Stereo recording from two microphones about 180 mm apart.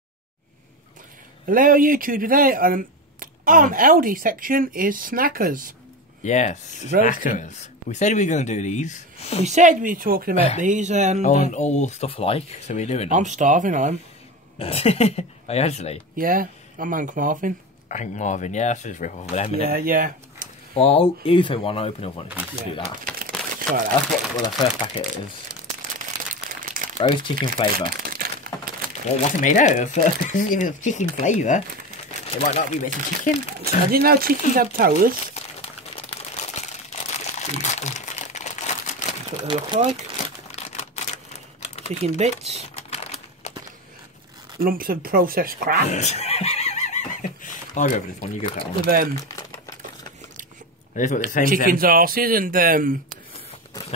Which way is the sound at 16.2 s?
50° right (ahead or behind).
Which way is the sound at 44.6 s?
55° right (ahead or behind).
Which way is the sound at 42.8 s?
35° left (ahead or behind).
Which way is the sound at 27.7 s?
55° right (ahead or behind).